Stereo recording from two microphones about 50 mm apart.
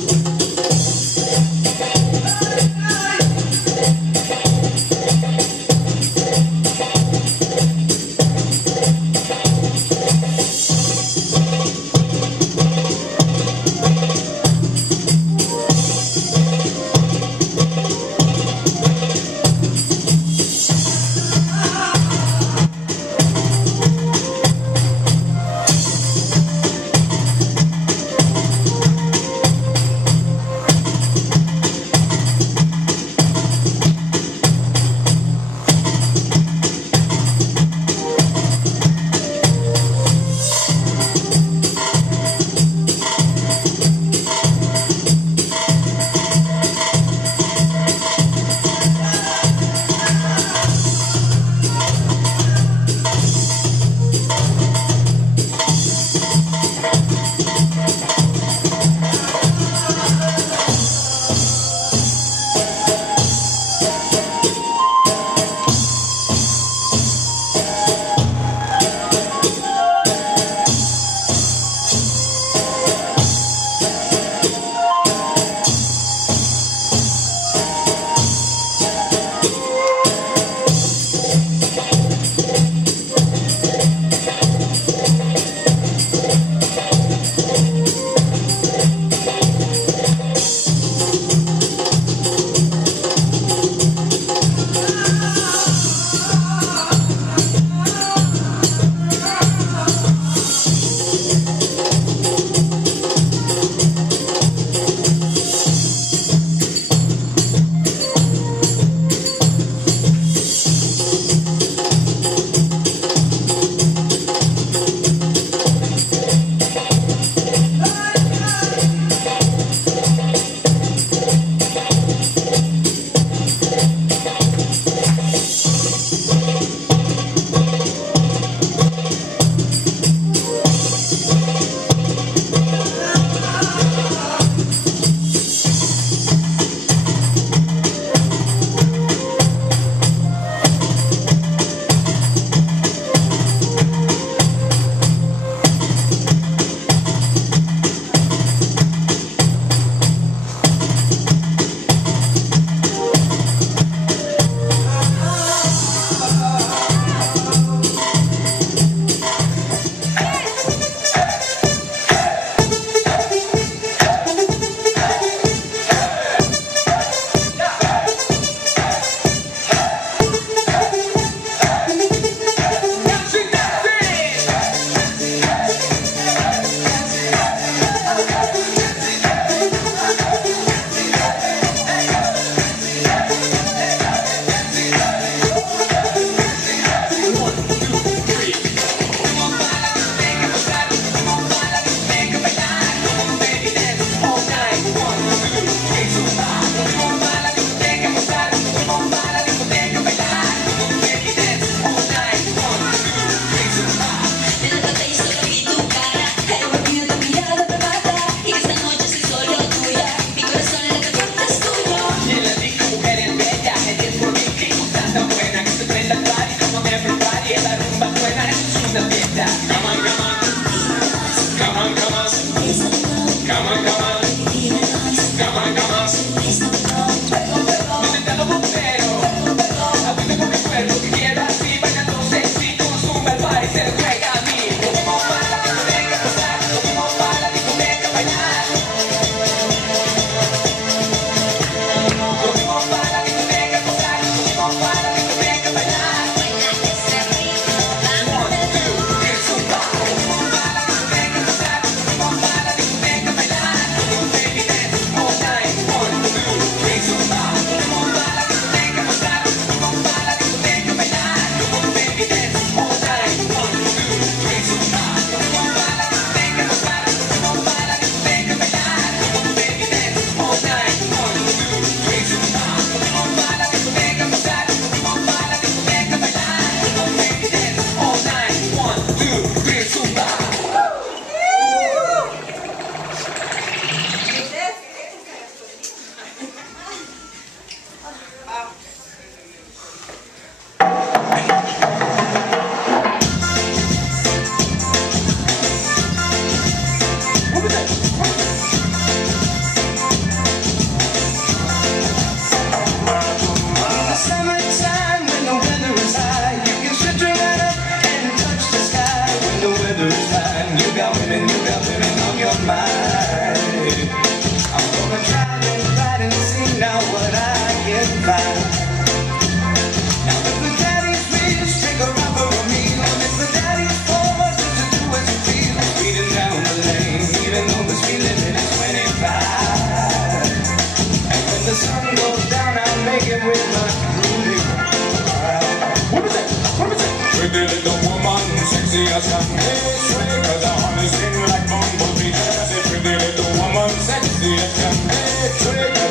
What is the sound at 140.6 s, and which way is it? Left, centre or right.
Music, right.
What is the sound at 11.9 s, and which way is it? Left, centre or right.
Music, right.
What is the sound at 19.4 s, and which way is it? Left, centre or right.
Music, right.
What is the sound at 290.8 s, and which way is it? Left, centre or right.
Music, left.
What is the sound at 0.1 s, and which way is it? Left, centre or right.
Music, right.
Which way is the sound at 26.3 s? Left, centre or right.
Right.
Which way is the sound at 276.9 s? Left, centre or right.
Left.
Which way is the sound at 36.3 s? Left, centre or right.
Right.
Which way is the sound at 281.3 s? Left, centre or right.
Centre.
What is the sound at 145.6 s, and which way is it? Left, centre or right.
Music, right.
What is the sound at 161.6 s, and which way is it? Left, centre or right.
Music, left.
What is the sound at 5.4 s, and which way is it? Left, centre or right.
Music, right.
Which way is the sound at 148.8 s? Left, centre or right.
Right.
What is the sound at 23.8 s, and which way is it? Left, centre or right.
Music, right.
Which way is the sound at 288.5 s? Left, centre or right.
Centre.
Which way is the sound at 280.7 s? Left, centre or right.
Centre.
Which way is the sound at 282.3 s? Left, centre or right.
Centre.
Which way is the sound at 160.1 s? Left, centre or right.
Left.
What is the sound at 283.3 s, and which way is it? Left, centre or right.
Vehicle, left.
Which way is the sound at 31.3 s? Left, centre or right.
Right.